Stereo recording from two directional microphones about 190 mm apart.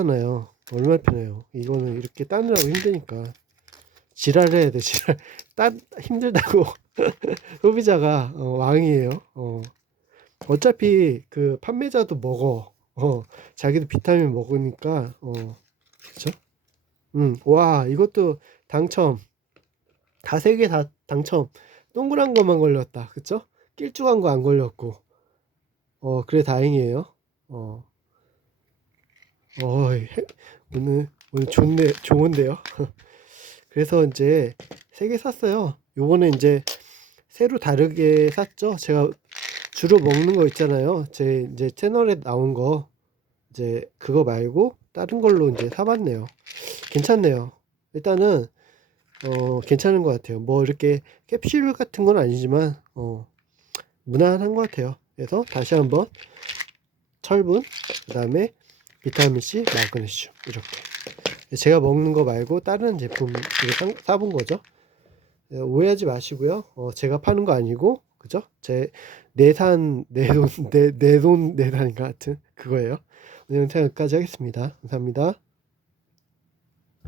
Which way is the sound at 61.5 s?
45° right (ahead or behind).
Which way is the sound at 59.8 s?
55° right (ahead or behind).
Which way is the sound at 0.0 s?
45° right (ahead or behind).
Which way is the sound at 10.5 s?
45° right (ahead or behind).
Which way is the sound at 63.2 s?
20° right (ahead or behind).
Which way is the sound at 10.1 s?
45° right (ahead or behind).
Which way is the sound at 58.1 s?
45° right (ahead or behind).